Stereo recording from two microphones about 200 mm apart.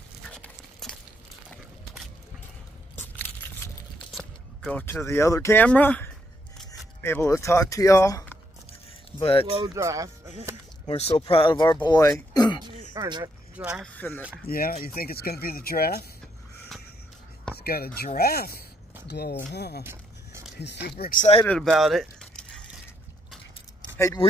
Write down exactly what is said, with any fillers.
Go to the other camera, be able to talk to y'all, but slow draft. We're so proud of our boy. Or not giraffe in it. Yeah, you think it's gonna be the giraffe? It's got a giraffe glow, huh? He's super excited about it. Hey, were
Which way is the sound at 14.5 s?
45° left (ahead or behind).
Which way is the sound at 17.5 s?
50° left (ahead or behind).